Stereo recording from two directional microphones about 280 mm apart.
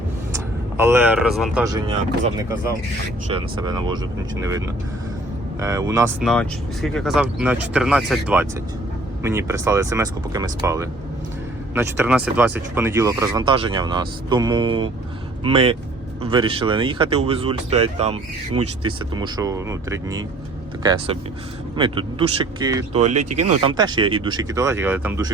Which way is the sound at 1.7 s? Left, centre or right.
Centre.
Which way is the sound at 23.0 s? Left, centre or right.
Right.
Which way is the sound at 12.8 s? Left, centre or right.
Centre.